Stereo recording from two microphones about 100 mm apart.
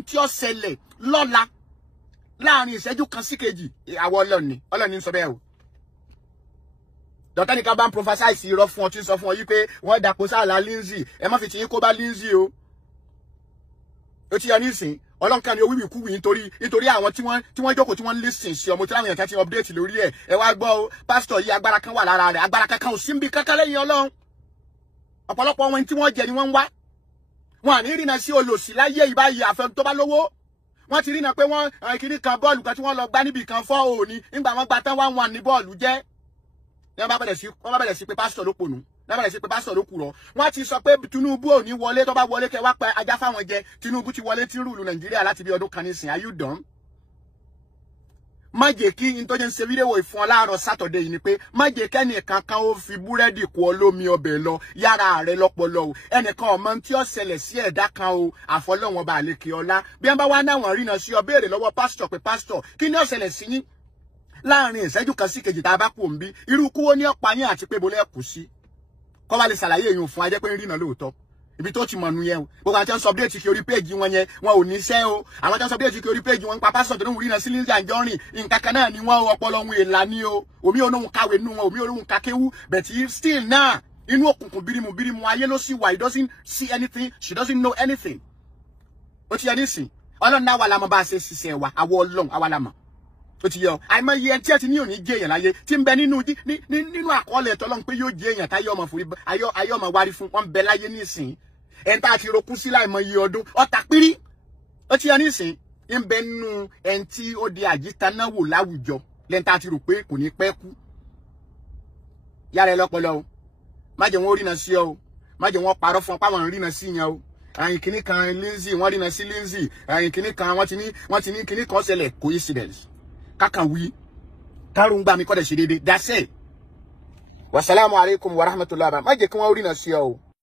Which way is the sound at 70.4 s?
30° left (ahead or behind).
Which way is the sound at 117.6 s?
15° left (ahead or behind).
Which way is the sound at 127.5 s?
Centre (ahead or behind).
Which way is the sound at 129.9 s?
5° left (ahead or behind).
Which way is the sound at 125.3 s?
Centre (ahead or behind).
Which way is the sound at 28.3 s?
Centre (ahead or behind).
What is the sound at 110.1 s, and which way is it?
Speech, centre (ahead or behind).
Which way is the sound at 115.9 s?
Centre (ahead or behind).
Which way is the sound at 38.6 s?
10° right (ahead or behind).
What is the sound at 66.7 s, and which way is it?
Speech, centre (ahead or behind).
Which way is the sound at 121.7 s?
5° right (ahead or behind).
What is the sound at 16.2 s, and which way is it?
Speech, centre (ahead or behind).